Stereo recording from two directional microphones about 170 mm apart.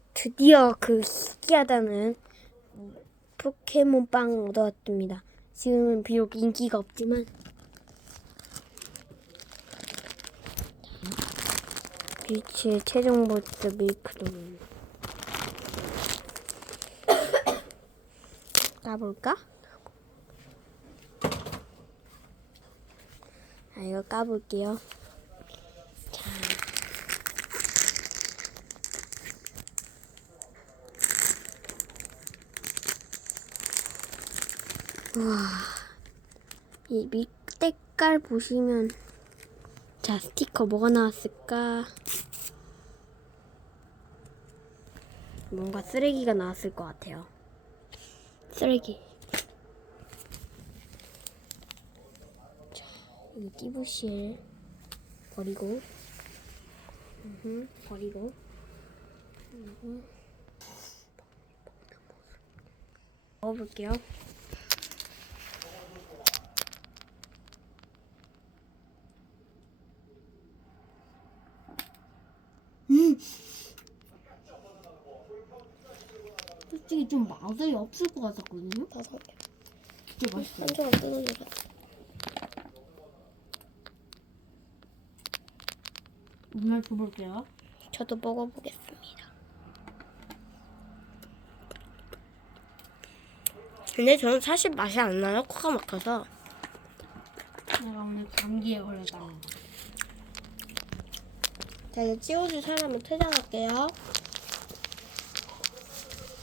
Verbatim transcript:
드디어 그 희귀하다는 포켓몬빵을 얻어왔습니다. 지금은 비록 인기가 없지만 비치의 최종 보스 밀크돔 까볼까? 아, 이거 까볼게요. 자, 우와, 이 밑 색깔 보시면, 자, 스티커 뭐가 나왔을까? 뭔가 쓰레기가 나왔을 것 같아요. 쓰레기. 자, 이 띠부실 버리고, 으흠, 버리고, 으흠. 먹어볼게요. 음! 솔직히 좀 맛이 없을 것 같았거든요? 맞아요. 진짜 맛있어요. 한 조각 뜯어주세요. 오늘 줘볼게요. 저도 먹어보겠습니다. 근데 저는 사실 맛이 안 나요. 코가 막혀서. 내가 오늘 감기에 걸렸다. 자, 이제 찍어줄 사람을 퇴장할게요.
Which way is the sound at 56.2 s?
55° right (ahead or behind).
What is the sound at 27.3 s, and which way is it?
Crumpling, 10° left (ahead or behind).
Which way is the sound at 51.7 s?
35° left (ahead or behind).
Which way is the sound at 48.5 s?
40° right (ahead or behind).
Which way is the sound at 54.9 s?
5° left (ahead or behind).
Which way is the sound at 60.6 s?
15° left (ahead or behind).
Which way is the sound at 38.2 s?
10° right (ahead or behind).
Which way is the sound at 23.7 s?
15° right (ahead or behind).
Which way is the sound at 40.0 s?
30° right (ahead or behind).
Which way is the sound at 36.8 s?
25° right (ahead or behind).